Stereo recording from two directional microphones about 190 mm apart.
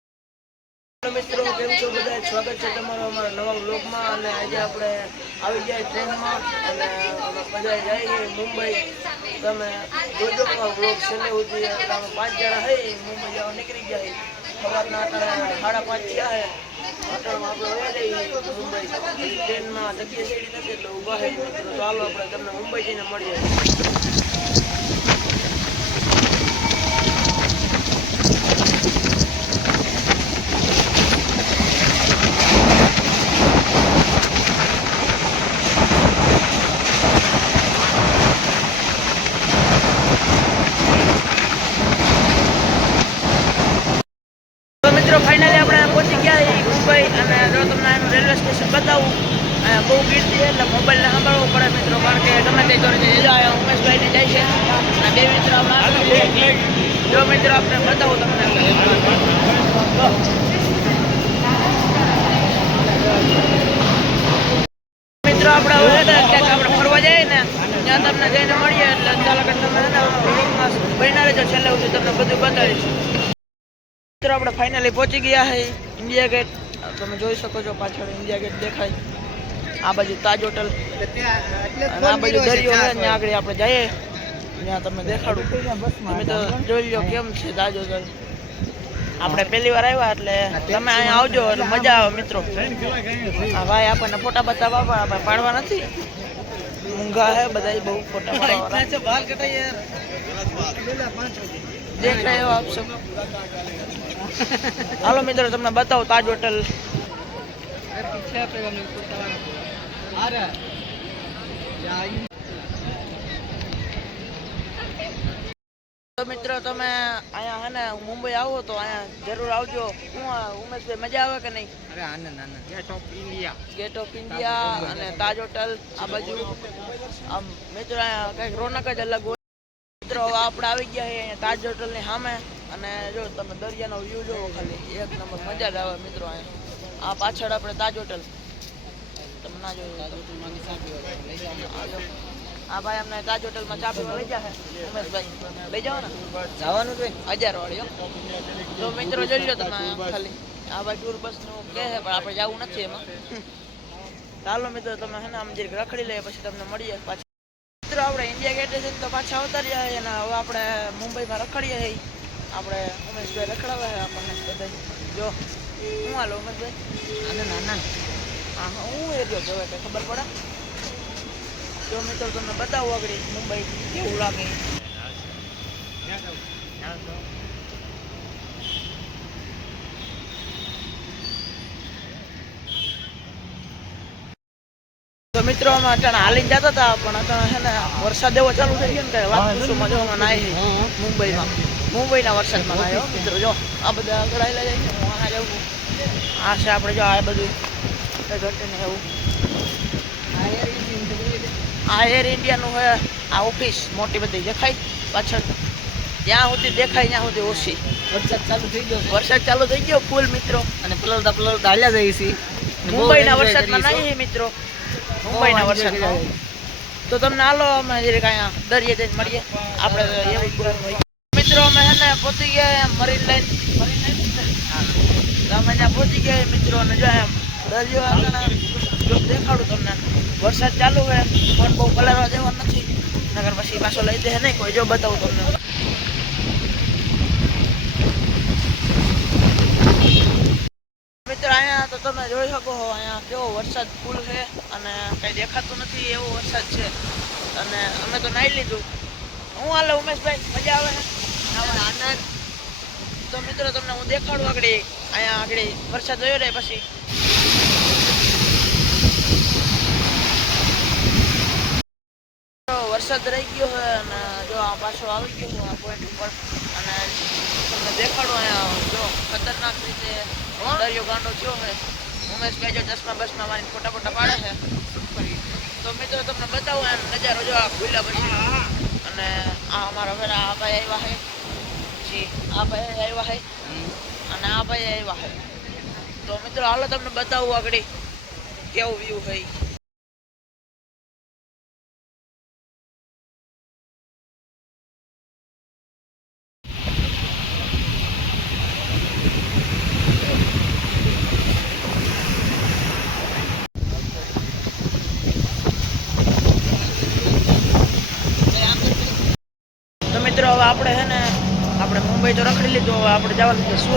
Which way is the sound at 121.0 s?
5° left (ahead or behind).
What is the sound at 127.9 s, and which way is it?
Speech, 5° left (ahead or behind).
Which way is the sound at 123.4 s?
Centre (ahead or behind).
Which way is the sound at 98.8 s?
20° right (ahead or behind).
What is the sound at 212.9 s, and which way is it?
Speech, 5° left (ahead or behind).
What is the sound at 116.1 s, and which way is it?
Speech, centre (ahead or behind).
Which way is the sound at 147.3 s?
5° left (ahead or behind).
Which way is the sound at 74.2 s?
Centre (ahead or behind).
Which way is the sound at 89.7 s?
Centre (ahead or behind).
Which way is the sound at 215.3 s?
Centre (ahead or behind).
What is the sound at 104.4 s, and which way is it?
Speech, 15° left (ahead or behind).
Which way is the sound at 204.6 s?
5° left (ahead or behind).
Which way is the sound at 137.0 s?
5° left (ahead or behind).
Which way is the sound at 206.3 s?
Centre (ahead or behind).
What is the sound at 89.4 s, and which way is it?
Speech, centre (ahead or behind).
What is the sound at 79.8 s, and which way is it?
Speech, centre (ahead or behind).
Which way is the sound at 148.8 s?
5° left (ahead or behind).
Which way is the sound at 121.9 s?
10° right (ahead or behind).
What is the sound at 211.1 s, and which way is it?
Speech, 25° right (ahead or behind).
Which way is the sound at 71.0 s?
Centre (ahead or behind).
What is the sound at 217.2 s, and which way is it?
Speech, centre (ahead or behind).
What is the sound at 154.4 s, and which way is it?
Speech, 5° left (ahead or behind).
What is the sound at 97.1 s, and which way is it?
Speech, centre (ahead or behind).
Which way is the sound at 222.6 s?
5° left (ahead or behind).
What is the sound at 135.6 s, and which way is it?
Speech, 5° left (ahead or behind).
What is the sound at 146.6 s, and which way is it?
Speech, 15° right (ahead or behind).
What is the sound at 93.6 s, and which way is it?
Speech, 5° left (ahead or behind).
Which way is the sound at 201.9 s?
5° right (ahead or behind).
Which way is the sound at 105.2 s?
Centre (ahead or behind).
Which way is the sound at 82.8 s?
Centre (ahead or behind).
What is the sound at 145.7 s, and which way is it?
Speech, 5° left (ahead or behind).